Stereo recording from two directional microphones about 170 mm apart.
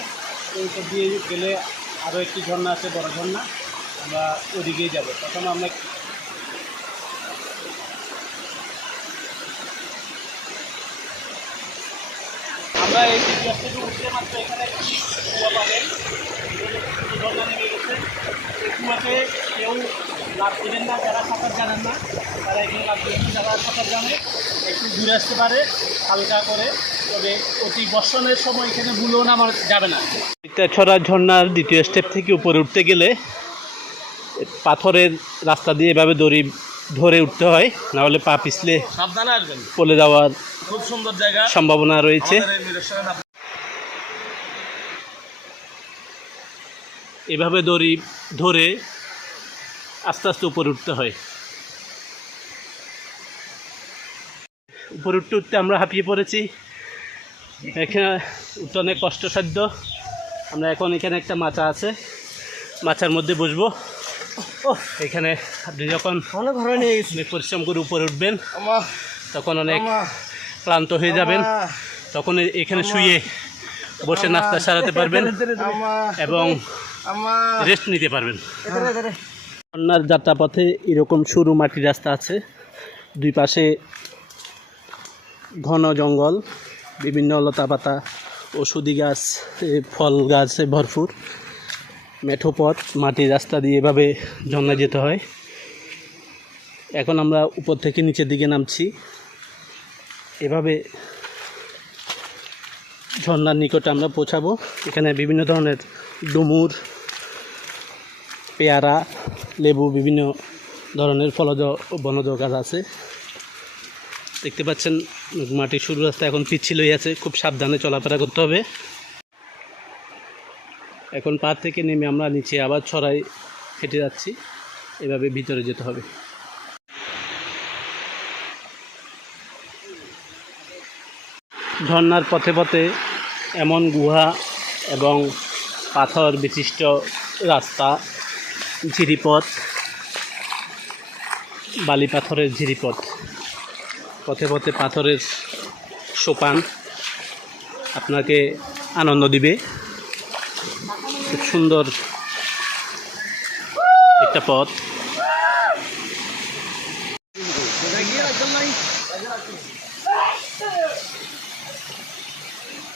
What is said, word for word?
এই উপর দিয়ে গেলে আরও একটি ঝর্ণা আছে, বড় ঝর্ণা, আমরা ওদিকেই যাব। প্রথমে আমরা আমরা এই ইতিহাস থেকে উঠলে মাত্র এখানে একটি কুয়া পাবেন, ঝর্ণা নেমে গেছে। এই কুয়াতে কেউ লাভ দেবেন না, যারা সাঁতার জানেন না তারা এখানে লাভ দেবেন। যারা সাঁতার জানে একটু ঘুরে আসতে পারে হালকা করে, তবে অতি বর্ষণের সময় এখানে ভুলেও নামা যাবে না। ছড়া ঝর্ণার দ্বিতীয় স্টেপ থেকে উপরে উঠতে গেলে পাথরের রাস্তা দিয়ে এভাবে দড়ি ধরে উঠতে হয়, না হলে পা পিছলে সাবধানে আসবেন, পড়ে যাওয়ার খুব সুন্দর জায়গা সম্ভাবনা রয়েছে। এভাবে দড়ি ধরে আস্তে আস্তে উপরে উঠতে হয়। উপরে উঠতে উঠতে আমরা হাঁপিয়ে পড়েছি, এখানে উঠতে অনেক কষ্টসাধ্য। আমরা এখন এখানে একটা মাচা আছে, মাচার মধ্যে বসবো। ও এখানে আপনি যখন অনেক ঘরে নিয়ে গেছেন পরিশ্রম করে উপরে উঠবেন তখন অনেক ক্লান্ত হয়ে যাবেন, তখন এখানে শুয়ে বসে নাস্তা সারাতে পারবেন এবং রেস্ট নিতে পারবেন। ঝর্ণার যাত্রাপথে এরকম সরু মাটির রাস্তা আছে, দুই পাশে ঘন জঙ্গল, বিভিন্ন লতা পাতা, ওষুধি গাছ, ফল গাছে ভরপুর। মেঠো পথ, মাটির রাস্তা দিয়ে এভাবে ঝর্ণায় যেতে হয়। এখন আমরা উপর থেকে নিচের দিকে নামছি। এভাবে ঝর্ণার নিকটে আমরা পৌঁছাবো। এখানে বিভিন্ন ধরনের ডুমুর, পেয়ারা, লেবু, বিভিন্ন ধরনের ফলজ বনজ গাছ আছে। দেখতে পাচ্ছেন মাটির সরু রাস্তা এখন পিচ্ছিল হয়ে আছে, খুব সাবধানে চলাফেরা করতে হবে। এখন পাহাড় থেকে নেমে আমরা নিচে আবার ছড়াই হেঁটে যাচ্ছি, এভাবে ভিতরে যেতে হবে। ঝর্ণার পথে পথে এমন গুহা এবং পাথর বিশিষ্ট রাস্তা, ঝিরিপথ, বালি পাথরের ঝিরিপথ, পথে পথে পাথরের সোপান আপনাকে আনন্দ দিবে। খুব সুন্দর একটা পথ।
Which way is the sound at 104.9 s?
10° left (ahead or behind).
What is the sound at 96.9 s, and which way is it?
Speech, 10° left (ahead or behind).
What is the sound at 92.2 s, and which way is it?
Speech, 25° left (ahead or behind).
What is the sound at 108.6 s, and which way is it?
Speech, 20° left (ahead or behind).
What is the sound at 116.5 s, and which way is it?
Speech, 5° left (ahead or behind).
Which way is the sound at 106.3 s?
25° left (ahead or behind).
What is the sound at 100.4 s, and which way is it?
Speech, 10° left (ahead or behind).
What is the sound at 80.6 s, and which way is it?
Speech, 25° left (ahead or behind).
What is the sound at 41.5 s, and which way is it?
Speech, 5° left (ahead or behind).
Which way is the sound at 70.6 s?
Centre (ahead or behind).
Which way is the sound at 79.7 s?
40° left (ahead or behind).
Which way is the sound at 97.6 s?
30° left (ahead or behind).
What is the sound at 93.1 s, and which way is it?
Speech, 5° left (ahead or behind).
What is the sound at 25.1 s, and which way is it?
Speech, 45° right (ahead or behind).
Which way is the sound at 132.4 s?
5° right (ahead or behind).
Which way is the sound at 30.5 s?
10° left (ahead or behind).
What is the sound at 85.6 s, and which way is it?
Speech, 20° left (ahead or behind).